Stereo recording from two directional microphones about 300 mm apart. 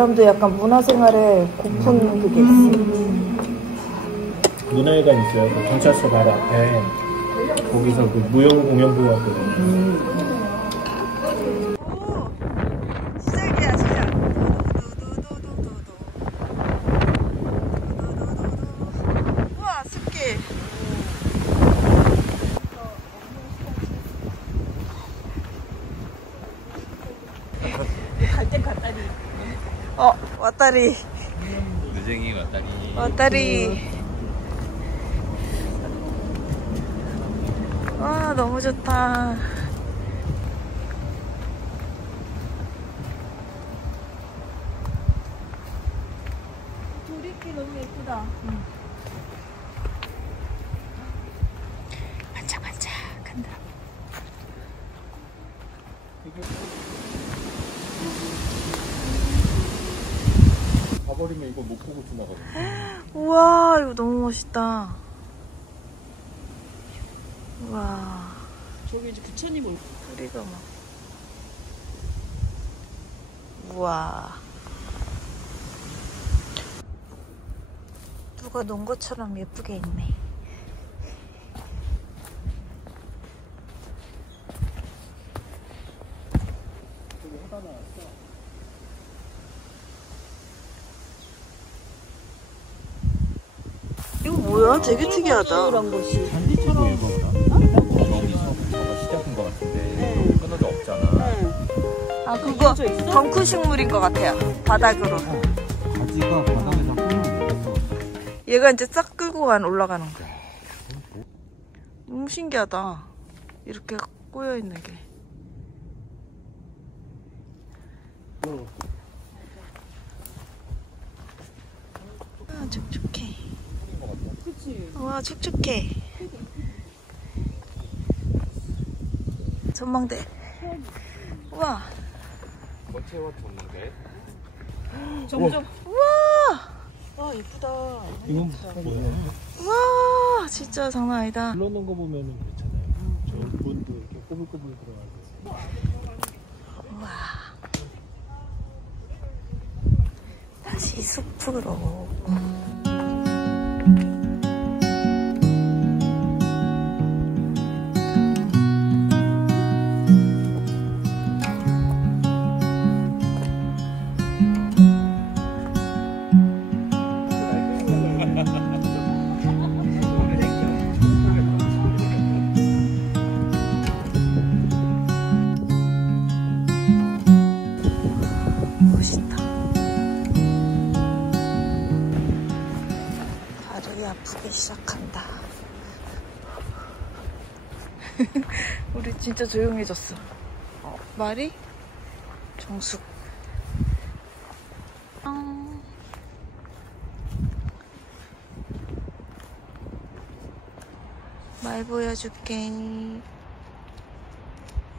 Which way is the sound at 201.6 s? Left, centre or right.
Centre.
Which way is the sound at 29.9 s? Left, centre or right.
Centre.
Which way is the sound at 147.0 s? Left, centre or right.
Centre.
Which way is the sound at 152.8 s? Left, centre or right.
Centre.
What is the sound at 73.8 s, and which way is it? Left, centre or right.
Speech, centre.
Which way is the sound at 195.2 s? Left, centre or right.
Centre.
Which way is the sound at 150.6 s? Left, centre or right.
Centre.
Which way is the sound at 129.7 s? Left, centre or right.
Centre.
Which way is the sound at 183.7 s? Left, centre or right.
Centre.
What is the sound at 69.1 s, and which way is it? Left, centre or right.
Speech, right.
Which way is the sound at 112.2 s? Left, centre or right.
Centre.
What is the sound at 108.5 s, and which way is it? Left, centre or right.
A woman's voice, centre.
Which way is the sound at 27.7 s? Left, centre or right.
Centre.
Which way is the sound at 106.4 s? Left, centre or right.
Centre.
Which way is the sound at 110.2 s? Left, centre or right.
Left.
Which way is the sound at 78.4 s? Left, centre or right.
Centre.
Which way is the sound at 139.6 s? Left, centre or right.
Centre.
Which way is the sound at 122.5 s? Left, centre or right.
Centre.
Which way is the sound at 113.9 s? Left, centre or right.
Centre.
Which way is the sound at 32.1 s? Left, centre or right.
Right.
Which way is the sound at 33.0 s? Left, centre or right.
Centre.